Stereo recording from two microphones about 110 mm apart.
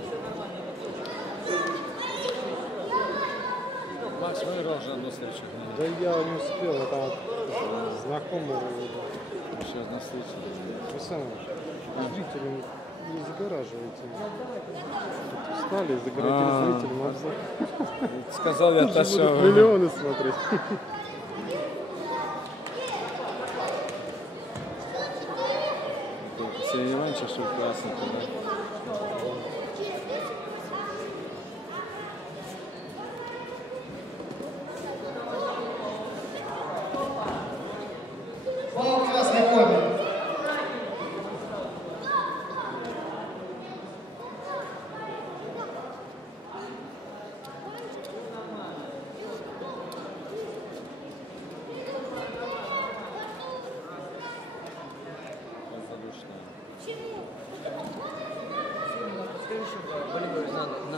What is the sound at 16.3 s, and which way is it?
Speech, 60° left (ahead or behind).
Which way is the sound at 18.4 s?
50° left (ahead or behind).